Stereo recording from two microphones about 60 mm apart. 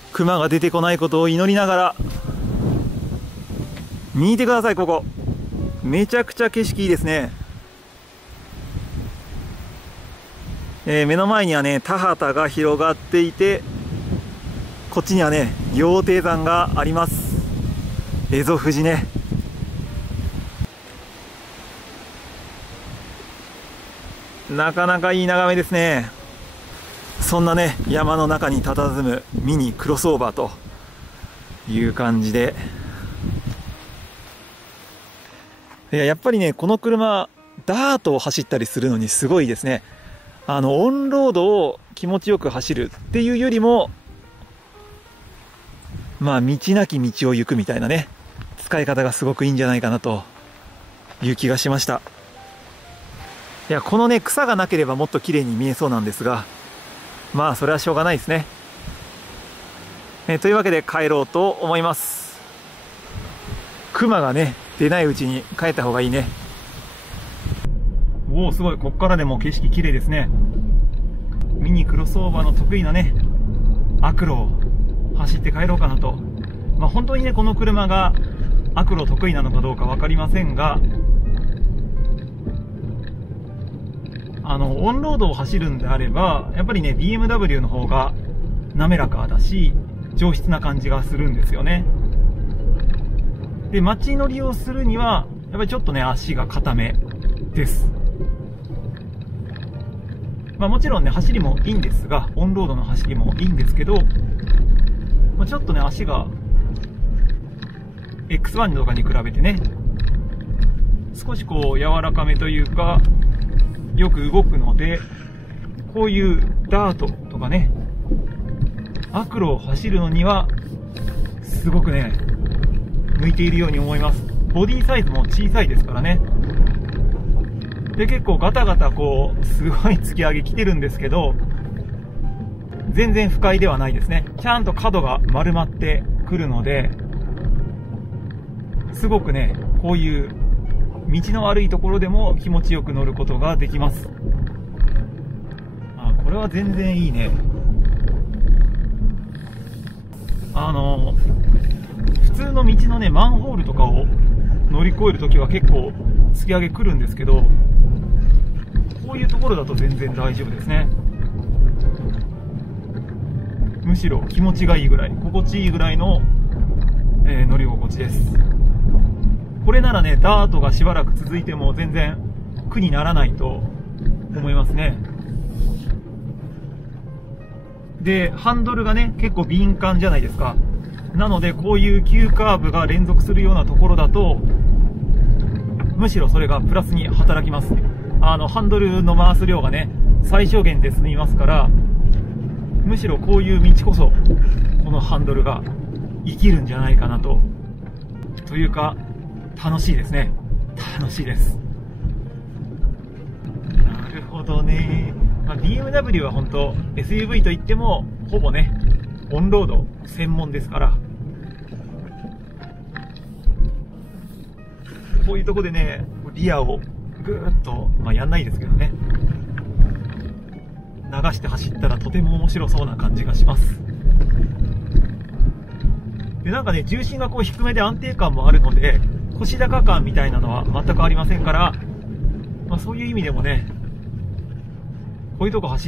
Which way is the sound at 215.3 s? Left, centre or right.
Left.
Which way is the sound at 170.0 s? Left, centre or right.
Left.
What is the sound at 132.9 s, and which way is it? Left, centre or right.
Speech, left.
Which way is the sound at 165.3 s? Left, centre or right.
Centre.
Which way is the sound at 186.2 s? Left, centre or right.
Left.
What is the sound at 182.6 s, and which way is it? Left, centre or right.
Speech, left.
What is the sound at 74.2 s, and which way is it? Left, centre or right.
Speech, centre.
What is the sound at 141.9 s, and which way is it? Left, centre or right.
Speech, left.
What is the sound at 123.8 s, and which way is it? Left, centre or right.
Speech, left.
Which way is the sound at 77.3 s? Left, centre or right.
Centre.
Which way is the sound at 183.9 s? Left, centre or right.
Centre.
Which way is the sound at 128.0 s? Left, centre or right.
Left.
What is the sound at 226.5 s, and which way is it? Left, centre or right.
Speech, left.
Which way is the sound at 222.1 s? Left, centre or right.
Centre.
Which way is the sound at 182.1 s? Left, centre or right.
Centre.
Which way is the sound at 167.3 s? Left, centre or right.
Left.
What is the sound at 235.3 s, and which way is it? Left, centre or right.
A man's voice, left.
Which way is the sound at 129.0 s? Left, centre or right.
Centre.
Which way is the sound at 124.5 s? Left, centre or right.
Centre.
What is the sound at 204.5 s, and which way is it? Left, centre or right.
Music, left.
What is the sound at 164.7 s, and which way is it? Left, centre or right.
Speech, left.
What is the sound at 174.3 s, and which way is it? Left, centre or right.
Speech, left.